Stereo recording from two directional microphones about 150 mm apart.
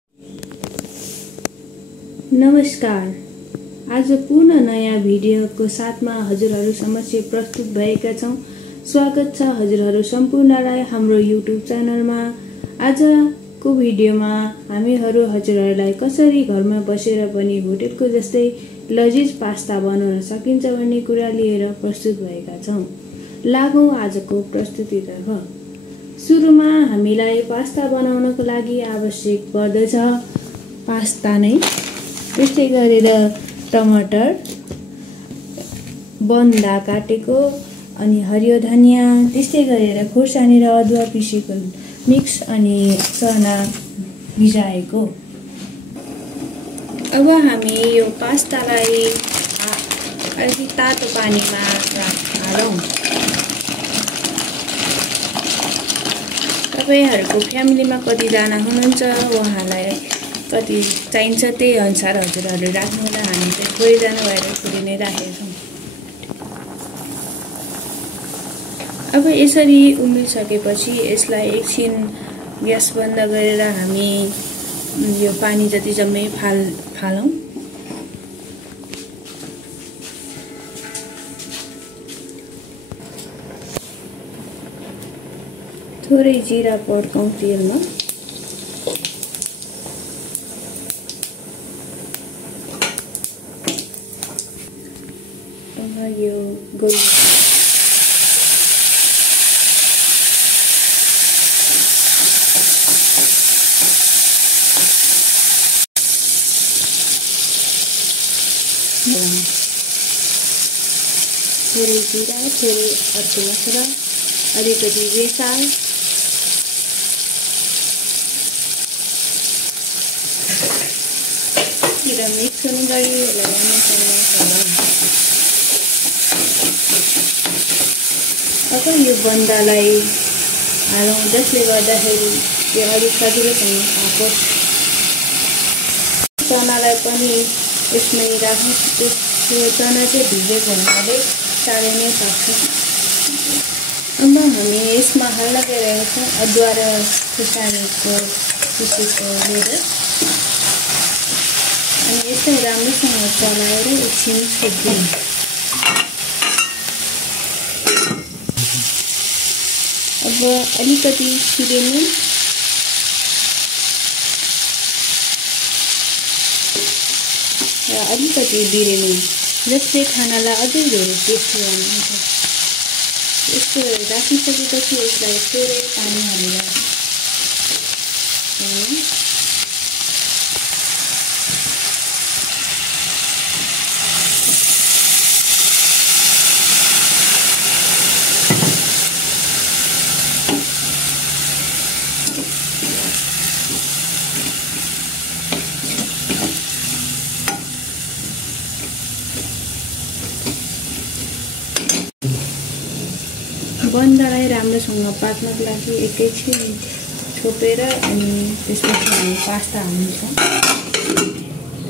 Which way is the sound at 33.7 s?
50° left (ahead or behind).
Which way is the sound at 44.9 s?
55° left (ahead or behind).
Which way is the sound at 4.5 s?
50° left (ahead or behind).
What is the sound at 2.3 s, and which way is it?
Speech, 55° left (ahead or behind).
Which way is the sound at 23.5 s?
55° left (ahead or behind).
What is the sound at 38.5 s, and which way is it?
Speech, 55° left (ahead or behind).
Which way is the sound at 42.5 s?
50° left (ahead or behind).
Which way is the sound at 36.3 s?
55° left (ahead or behind).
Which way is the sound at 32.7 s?
30° left (ahead or behind).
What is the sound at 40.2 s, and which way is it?
A woman's voice, 45° left (ahead or behind).